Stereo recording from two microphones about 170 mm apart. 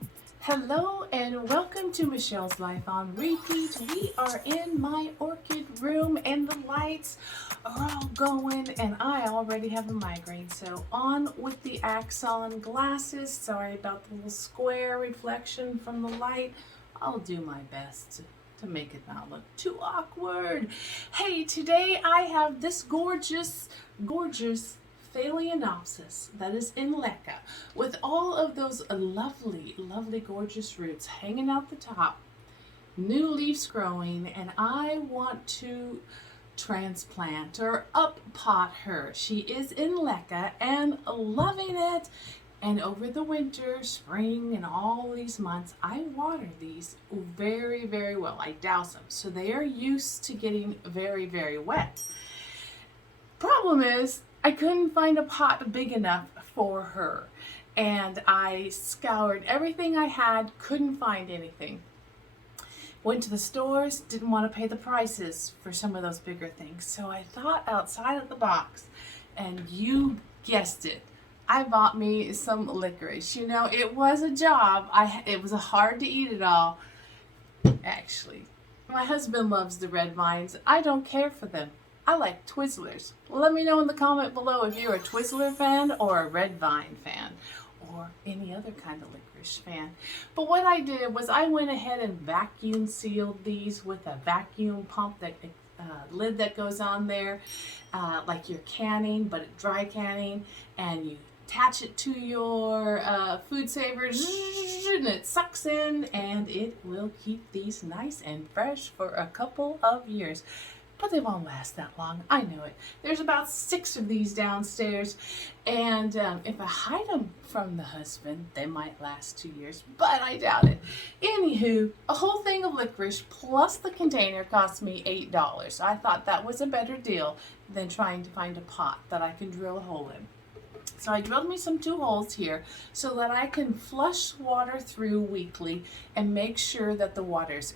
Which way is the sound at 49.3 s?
20° right (ahead or behind).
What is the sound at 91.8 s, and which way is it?
A woman's voice, 15° right (ahead or behind).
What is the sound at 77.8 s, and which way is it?
A woman's voice, 15° right (ahead or behind).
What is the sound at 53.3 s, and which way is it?
Speech, 15° right (ahead or behind).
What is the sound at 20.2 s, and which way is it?
A woman's voice, 15° right (ahead or behind).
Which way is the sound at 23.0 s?
20° right (ahead or behind).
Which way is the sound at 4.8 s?
20° right (ahead or behind).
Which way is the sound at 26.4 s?
20° right (ahead or behind).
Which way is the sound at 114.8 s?
15° right (ahead or behind).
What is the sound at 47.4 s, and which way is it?
Speech, 20° right (ahead or behind).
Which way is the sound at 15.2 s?
15° right (ahead or behind).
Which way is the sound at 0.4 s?
15° right (ahead or behind).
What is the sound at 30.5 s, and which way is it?
Speech, centre (ahead or behind).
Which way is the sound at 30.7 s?
25° right (ahead or behind).